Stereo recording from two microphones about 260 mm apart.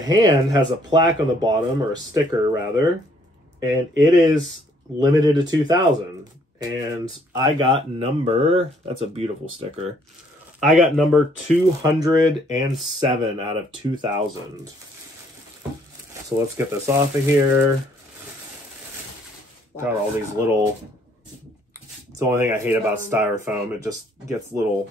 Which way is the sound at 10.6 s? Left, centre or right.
Centre.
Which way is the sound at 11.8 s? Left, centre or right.
Centre.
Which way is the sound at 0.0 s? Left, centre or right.
Centre.